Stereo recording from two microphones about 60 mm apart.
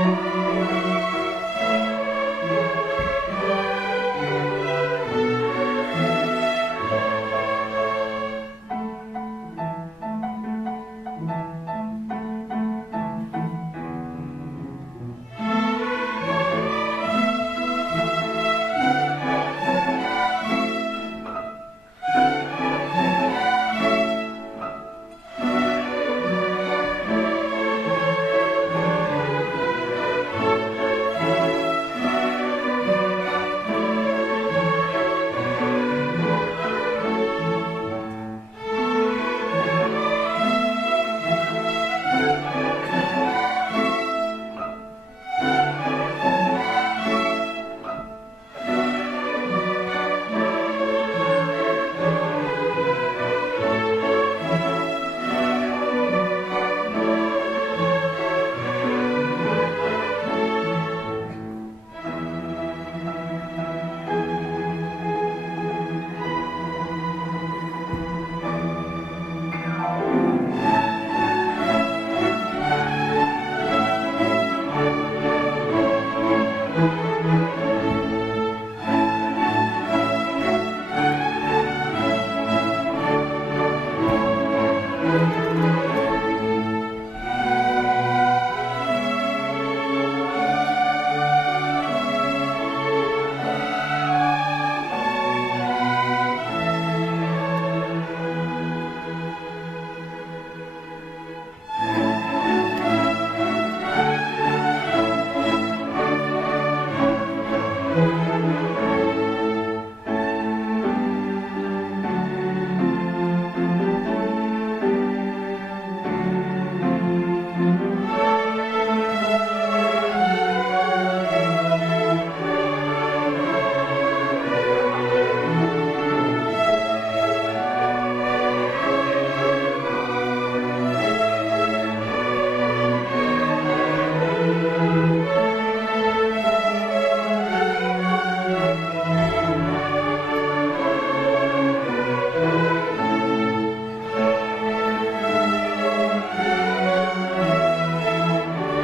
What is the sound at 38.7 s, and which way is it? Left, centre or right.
Music, centre.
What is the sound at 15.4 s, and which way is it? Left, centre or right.
Music, centre.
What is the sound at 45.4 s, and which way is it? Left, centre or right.
Music, centre.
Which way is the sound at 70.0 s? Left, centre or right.
Centre.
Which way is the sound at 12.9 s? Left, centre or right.
Centre.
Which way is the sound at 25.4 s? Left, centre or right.
Centre.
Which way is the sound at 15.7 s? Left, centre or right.
Centre.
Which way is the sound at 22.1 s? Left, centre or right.
Centre.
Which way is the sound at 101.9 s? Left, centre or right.
Centre.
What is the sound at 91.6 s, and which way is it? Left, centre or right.
Music, centre.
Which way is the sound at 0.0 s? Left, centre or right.
Centre.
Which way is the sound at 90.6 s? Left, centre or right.
Centre.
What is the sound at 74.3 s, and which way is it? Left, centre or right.
Music, centre.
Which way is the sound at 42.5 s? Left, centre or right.
Centre.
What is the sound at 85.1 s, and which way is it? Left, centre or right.
Music, centre.